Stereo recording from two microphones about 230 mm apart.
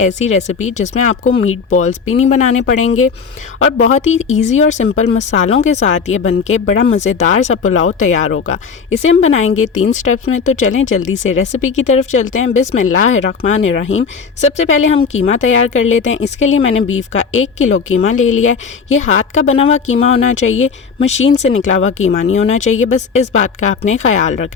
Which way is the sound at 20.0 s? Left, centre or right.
Left.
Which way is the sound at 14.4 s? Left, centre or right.
Left.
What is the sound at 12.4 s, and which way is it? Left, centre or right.
Speech, left.